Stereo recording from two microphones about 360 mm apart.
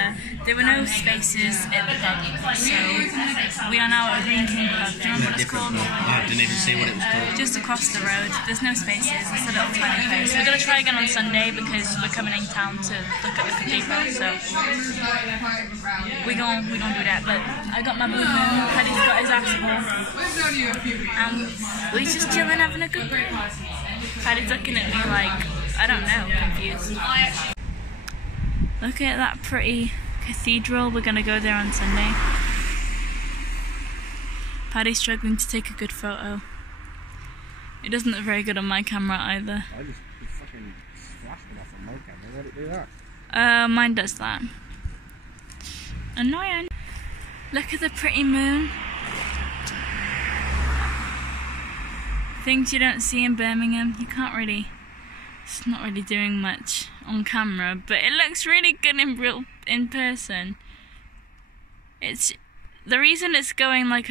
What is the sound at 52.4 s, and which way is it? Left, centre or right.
A woman's voice, centre.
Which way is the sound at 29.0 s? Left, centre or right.
Centre.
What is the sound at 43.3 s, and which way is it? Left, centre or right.
A woman's voice, centre.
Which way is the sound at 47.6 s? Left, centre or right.
Right.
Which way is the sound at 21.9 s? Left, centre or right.
Centre.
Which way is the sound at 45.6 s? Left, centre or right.
Centre.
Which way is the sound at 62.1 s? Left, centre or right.
Centre.